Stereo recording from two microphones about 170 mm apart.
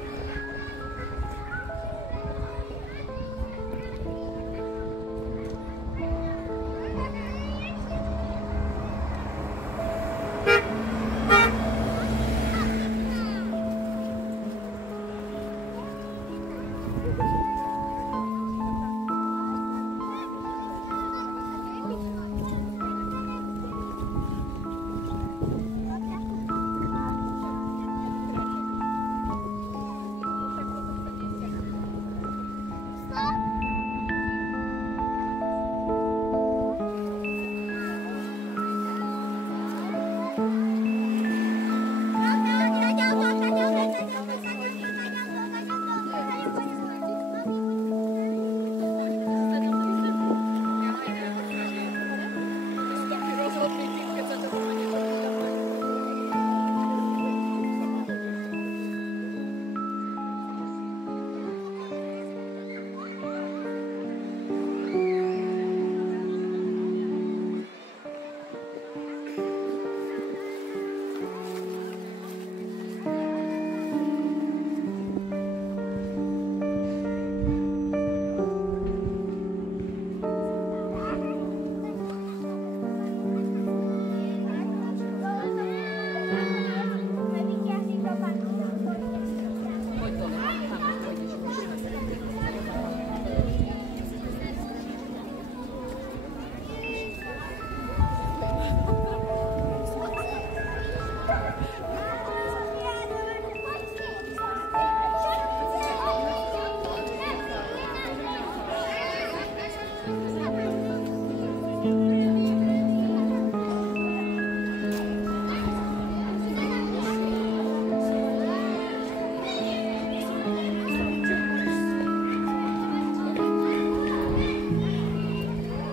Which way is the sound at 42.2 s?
80° right.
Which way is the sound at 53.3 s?
60° right (ahead or behind).